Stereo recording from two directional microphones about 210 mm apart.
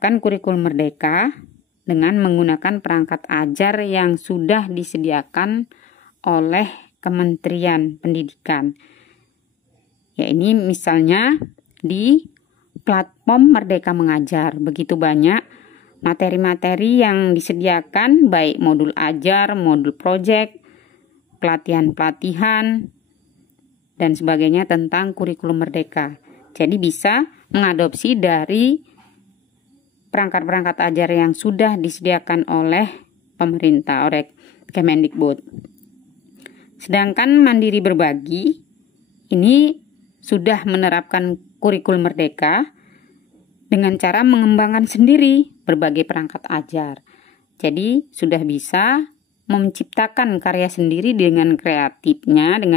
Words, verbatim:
menerapkan kurikulum Merdeka dengan menggunakan perangkat ajar yang sudah disediakan oleh Kementerian Pendidikan. Ya, ini misalnya di platform Merdeka Mengajar. Begitu banyak materi-materi yang disediakan, baik modul ajar, modul proyek, pelatihan-pelatihan, dan sebagainya tentang kurikulum Merdeka. Jadi bisa mengadopsi dari perangkat-perangkat ajar yang sudah disediakan oleh pemerintah, oleh Kemendikbud. Sedangkan Mandiri Berbagi ini sudah menerapkan kurikulum Merdeka dengan cara mengembangkan sendiri berbagai perangkat ajar. Jadi sudah bisa menciptakan karya sendiri dengan kreatifnya, dengan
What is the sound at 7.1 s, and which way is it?
Speech, 50° left (ahead or behind).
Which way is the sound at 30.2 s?
50° left (ahead or behind).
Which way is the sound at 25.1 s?
45° left (ahead or behind).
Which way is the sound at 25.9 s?
35° left (ahead or behind).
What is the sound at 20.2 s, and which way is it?
Speech, 30° left (ahead or behind).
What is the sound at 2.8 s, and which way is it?
Speech, 35° left (ahead or behind).